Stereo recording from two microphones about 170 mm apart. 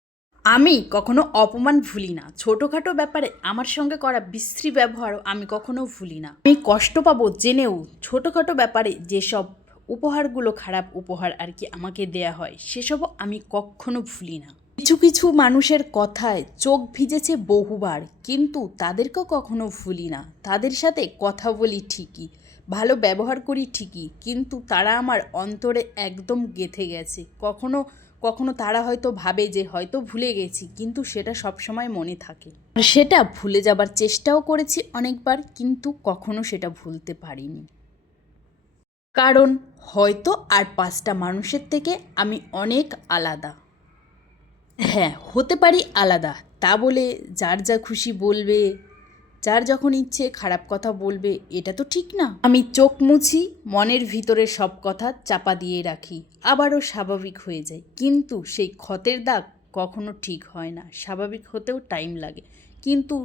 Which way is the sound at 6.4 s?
20° left (ahead or behind).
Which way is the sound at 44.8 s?
25° left (ahead or behind).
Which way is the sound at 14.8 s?
20° left (ahead or behind).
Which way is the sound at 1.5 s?
5° left (ahead or behind).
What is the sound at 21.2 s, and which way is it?
A woman's voice, 20° left (ahead or behind).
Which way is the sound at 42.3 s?
20° left (ahead or behind).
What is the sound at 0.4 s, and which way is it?
Speech, 15° left (ahead or behind).